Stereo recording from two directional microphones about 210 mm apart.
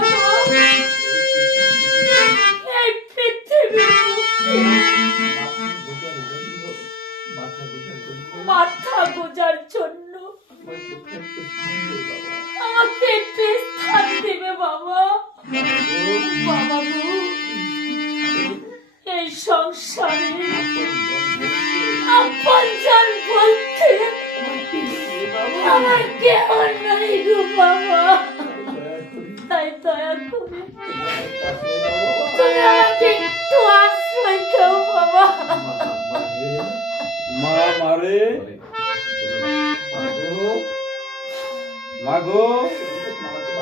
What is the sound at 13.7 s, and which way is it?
Music, 45° left (ahead or behind).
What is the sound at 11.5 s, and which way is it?
Music, 45° left (ahead or behind).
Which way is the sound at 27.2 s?
45° left (ahead or behind).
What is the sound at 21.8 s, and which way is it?
Music, 45° left (ahead or behind).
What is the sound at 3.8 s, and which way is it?
Music, 45° left (ahead or behind).